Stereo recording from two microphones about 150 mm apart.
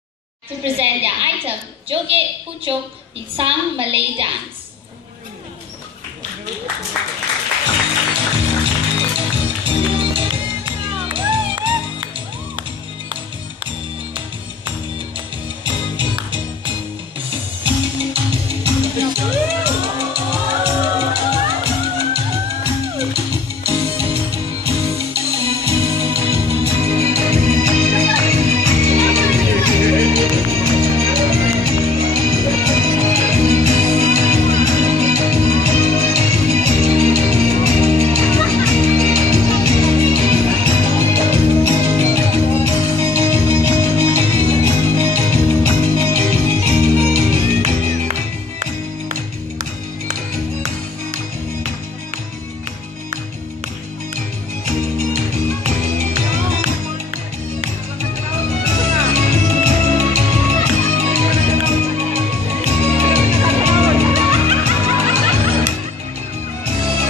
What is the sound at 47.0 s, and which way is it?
Music, 45° right (ahead or behind).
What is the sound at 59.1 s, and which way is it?
Music, 45° right (ahead or behind).